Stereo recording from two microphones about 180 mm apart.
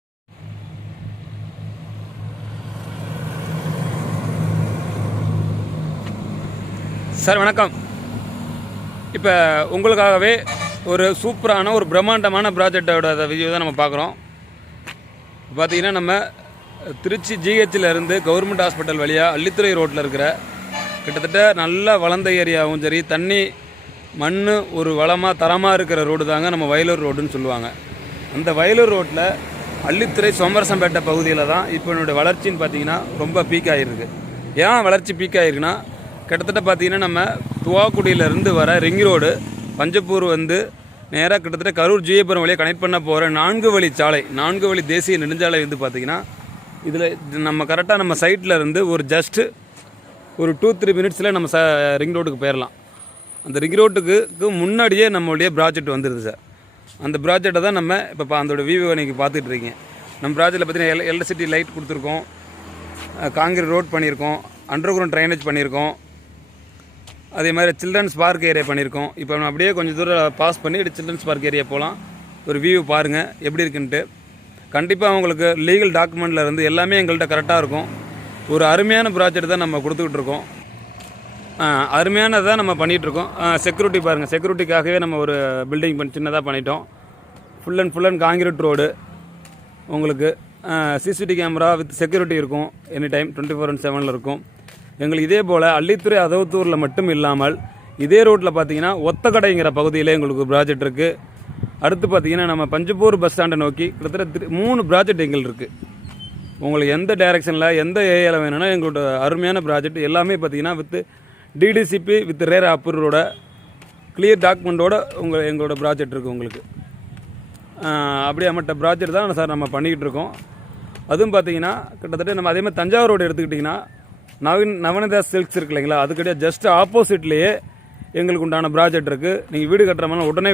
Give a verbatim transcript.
Sir வணக்கம். இப்போ உங்களுக்காகவே ஒரு சூப்பரான ஒரு பிரம்மாண்டமான ப்ராஜெக்டோட வீடியோ தான் நம்ம பார்க்குறோம். பார்த்திங்கன்னா நம்ம திருச்சி ஜிஹெச்சில் இருந்து கவர்மெண்ட் ஹாஸ்பிட்டல் வழியாக அள்ளித்துறை ரோட்டில் இருக்கிற கிட்டத்தட்ட நல்ல வளர்ந்த ஏரியாவும் சரி, தண்ணி மண் ஒரு வளமாக தரமாக இருக்கிற ரோடு தாங்க நம்ம வயலூர் ரோடுன்னு சொல்லுவாங்க. அந்த வயலூர் ரோட்டில் அள்ளித்துறை சோமரசம்பேட்டை பகுதியில் தான் இப்போ என்னுடைய வளர்ச்சின்னு பார்த்திங்கன்னா ரொம்ப பீக் ஆகிருக்கு. ஏன் வளர்ச்சி பீக் ஆகிருக்குன்னா, கிட்டத்தட்ட பார்த்திங்கன்னா நம்ம துவாக்குடியிலேருந்து வர ரிங் ரோடு பஞ்சப்பூர் வந்து நேராக கிட்டத்தட்ட கரூர் ஜிஏபுரம் வழியாக கனெக்ட் பண்ண போகிற நான்கு வழி சாலை நான்கு வழி தேசிய நெடுஞ்சாலை வந்து பார்த்திங்கன்னா இதில் நம்ம கரெக்டாக நம்ம சைட்டில் இருந்து ஒரு ஜஸ்ட்டு ஒரு டூ த்ரீ மினிட்ஸில் நம்ம ச ரிங் ரோட்டுக்கு போயிடலாம். அந்த ரிங் ரோட்டுக்கு முன்னாடியே நம்மளுடைய ப்ராஜெக்ட் வந்துடுது சார். அந்த ப்ராஜெக்டை தான் நம்ம இப்போ அதோட வியூவை நீங்கள் பார்த்துட்டு இருக்கீங்க. நம்ம ப்ராஜெக்டில் பார்த்திங்கன்னா எல் எலக்ட்ரிசிட்டி லைட் கொடுத்துருக்கோம், காங்கிரீட் ரோட் பண்ணியிருக்கோம், அண்டர் கிரவுண்ட் ட்ரைனேஜ் பண்ணியிருக்கோம், அதே மாதிரி சில்ட்ரன்ஸ் பார்க் ஏரியா பண்ணியிருக்கோம். இப்போ நம்ம அப்படியே கொஞ்சம் தூரம் பாஸ் பண்ணி சில்ட்ரன்ஸ் பார்க் ஏரியா போகலாம். ஒரு வியூ பாருங்கள் எப்படி இருக்குன்ட்டு. கண்டிப்பாக உங்களுக்கு லீகல் டாக்குமெண்ட்டில் இருந்து எல்லாமே எங்கள்கிட்ட கரெக்டாக இருக்கும். ஒரு அருமையான ப்ராஜெக்ட் தான் நம்ம கொடுத்துக்கிட்டு இருக்கோம். அருமையானதான் நம்ம பண்ணிகிட்ருக்கோம். செக்யூரிட்டி பாருங்கள், செக்யூரிட்டிக்காகவே நம்ம ஒரு பில்டிங் பண்ணி சின்னதாக பண்ணிட்டோம். Full and full and concrete road. உங்களுக்கு சிசிடிவி கேமரா வித் செக்யூரிட்டி இருக்கும். Any time twenty four and செவனில் இருக்கும். எங்களுக்கு இதே போல் அள்ளித்துறை அதவத்தூரில் மட்டும் இல்லாமல் இதே ரோட்டில் பார்த்தீங்கன்னா ஒத்தக்கடைங்கிற பகுதியில் எங்களுக்கு ப்ராஜெக்ட் இருக்குது. அடுத்து பார்த்தீங்கன்னா நம்ம பஞ்சப்பூர் பஸ் ஸ்டாண்டை நோக்கி கிட்டத்தட்ட மூணு ப்ராஜெக்ட் எங்களுக்கு இருக்குது. உங்களுக்கு எந்த டைரெக்ஷனில் எந்த ஏரியாவில் வேணும்னா எங்களோட அருமையான ப்ராஜெக்ட் எல்லாமே பார்த்தீங்கன்னா with DTCP with rare அப்ரூவோட clear டாக்குமெண்ட்டோட உங்கள் எங்களோட ப்ராஜெக்ட் இருக்குது உங்களுக்கு. அப்படியே மற்ற ப்ராஜெக்ட் தான் சார் நம்ம பண்ணிக்கிட்டு இருக்கோம். அதுவும் பார்த்தீங்கன்னா கிட்டத்தட்ட நம்ம அதே மாதிரி தஞ்சாவூர் ரோடு எடுத்துக்கிட்டிங்கன்னா நவீன் நவனிதாஸ் சில்க்ஸ் இருக்கு இல்லைங்களா, அதுக்கிட்டே ஜஸ்ட் ஆப்போசிட்லேயே எங்களுக்கு உண்டான ப்ராஜெக்ட் இருக்குது. நீங்கள் வீடு கட்டுற மாதிரி உடனே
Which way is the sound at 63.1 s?
15° right (ahead or behind).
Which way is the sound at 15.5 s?
Centre (ahead or behind).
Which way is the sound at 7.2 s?
5° right (ahead or behind).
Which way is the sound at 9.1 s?
Centre (ahead or behind).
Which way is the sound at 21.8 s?
10° right (ahead or behind).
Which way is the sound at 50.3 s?
10° left (ahead or behind).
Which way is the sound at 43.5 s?
15° right (ahead or behind).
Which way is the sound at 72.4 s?
10° right (ahead or behind).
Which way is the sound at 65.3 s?
15° right (ahead or behind).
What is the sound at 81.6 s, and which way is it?
A man's voice, 5° right (ahead or behind).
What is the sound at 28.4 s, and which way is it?
A man's voice, 15° right (ahead or behind).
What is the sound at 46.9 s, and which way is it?
Speech, 25° right (ahead or behind).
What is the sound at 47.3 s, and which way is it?
A man's voice, 10° right (ahead or behind).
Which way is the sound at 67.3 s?
10° right (ahead or behind).